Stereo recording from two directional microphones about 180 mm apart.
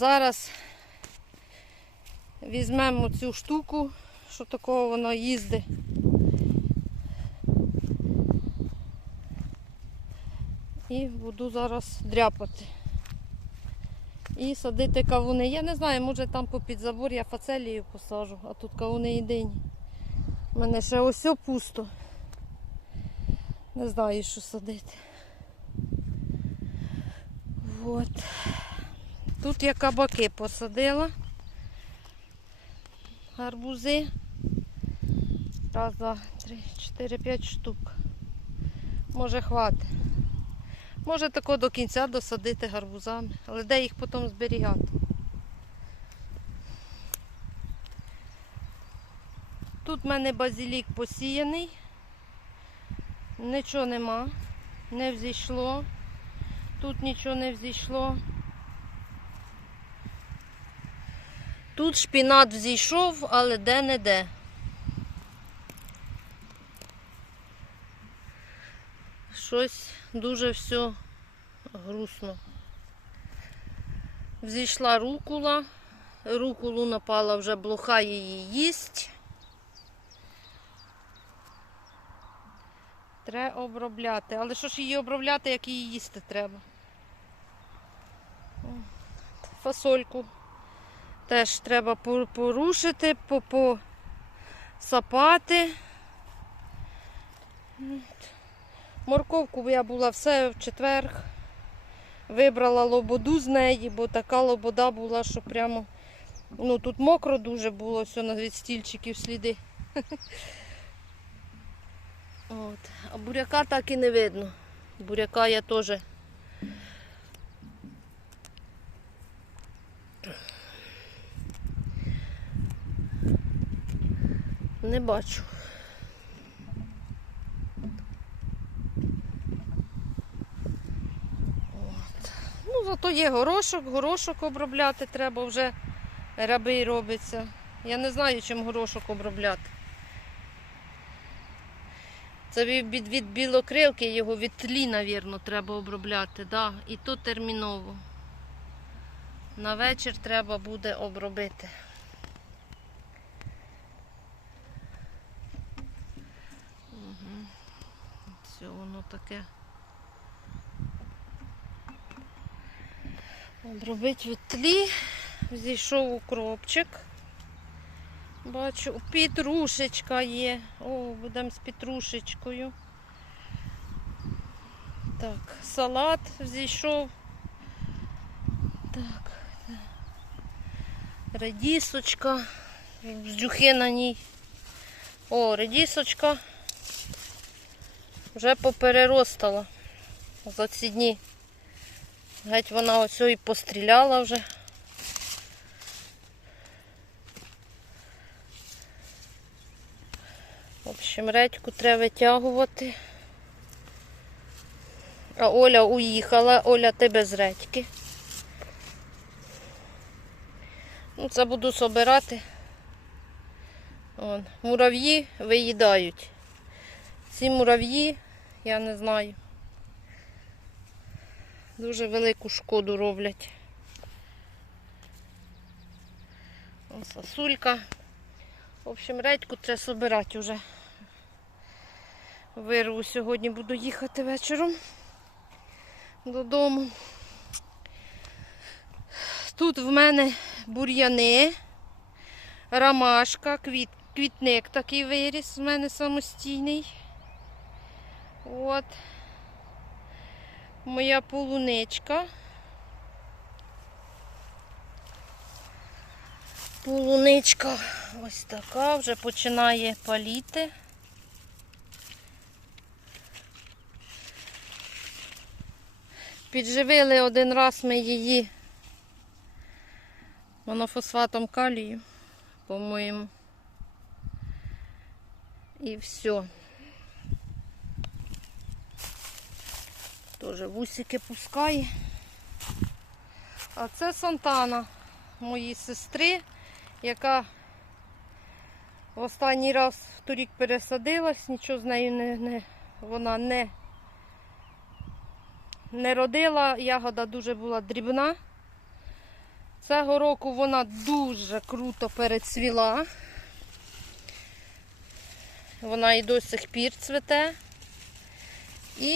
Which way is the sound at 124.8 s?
15° right (ahead or behind).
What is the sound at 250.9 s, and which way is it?
Speech, 5° right (ahead or behind).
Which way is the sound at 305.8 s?
5° right (ahead or behind).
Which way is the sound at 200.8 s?
5° right (ahead or behind).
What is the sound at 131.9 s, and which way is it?
Speech, 25° right (ahead or behind).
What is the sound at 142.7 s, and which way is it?
Speech, centre (ahead or behind).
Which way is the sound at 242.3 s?
10° right (ahead or behind).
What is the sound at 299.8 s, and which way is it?
Speech, 10° right (ahead or behind).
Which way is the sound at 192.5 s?
10° right (ahead or behind).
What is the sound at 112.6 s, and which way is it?
Speech, centre (ahead or behind).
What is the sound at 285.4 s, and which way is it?
Speech, 5° right (ahead or behind).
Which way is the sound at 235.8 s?
15° right (ahead or behind).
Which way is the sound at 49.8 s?
10° right (ahead or behind).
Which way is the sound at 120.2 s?
15° right (ahead or behind).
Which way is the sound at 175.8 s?
10° right (ahead or behind).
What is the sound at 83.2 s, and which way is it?
Speech, 5° right (ahead or behind).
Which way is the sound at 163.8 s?
25° right (ahead or behind).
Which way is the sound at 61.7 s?
5° right (ahead or behind).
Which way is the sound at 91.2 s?
5° right (ahead or behind).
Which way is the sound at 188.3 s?
15° right (ahead or behind).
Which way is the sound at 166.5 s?
15° right (ahead or behind).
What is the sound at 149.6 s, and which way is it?
Speech, 10° right (ahead or behind).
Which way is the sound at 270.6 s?
10° right (ahead or behind).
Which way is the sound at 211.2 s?
Centre (ahead or behind).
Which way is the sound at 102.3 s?
5° right (ahead or behind).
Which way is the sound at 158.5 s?
Centre (ahead or behind).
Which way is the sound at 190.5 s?
5° right (ahead or behind).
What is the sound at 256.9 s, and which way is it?
Speech, 25° right (ahead or behind).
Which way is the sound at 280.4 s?
10° right (ahead or behind).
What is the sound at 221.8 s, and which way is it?
Speech, 15° right (ahead or behind).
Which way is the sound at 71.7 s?
15° right (ahead or behind).